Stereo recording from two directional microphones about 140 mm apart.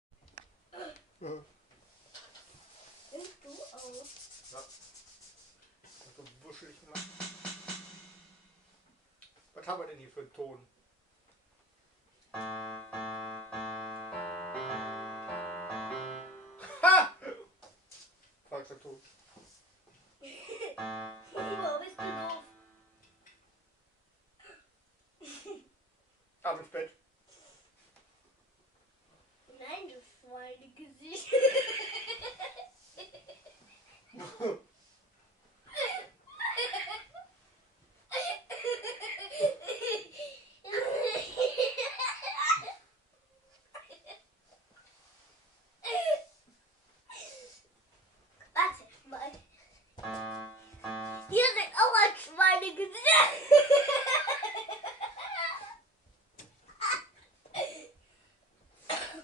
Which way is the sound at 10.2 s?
5° left (ahead or behind).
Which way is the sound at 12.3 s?
Centre (ahead or behind).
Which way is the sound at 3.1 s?
35° left (ahead or behind).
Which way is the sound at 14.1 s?
5° left (ahead or behind).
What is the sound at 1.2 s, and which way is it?
Speech, 50° left (ahead or behind).